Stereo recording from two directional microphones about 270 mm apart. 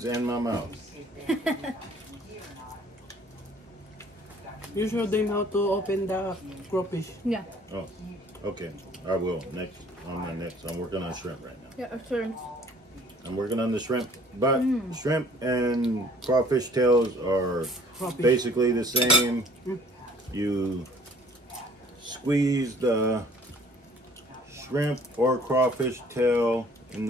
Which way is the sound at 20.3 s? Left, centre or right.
Centre.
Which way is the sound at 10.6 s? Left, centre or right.
Centre.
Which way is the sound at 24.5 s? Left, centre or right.
Centre.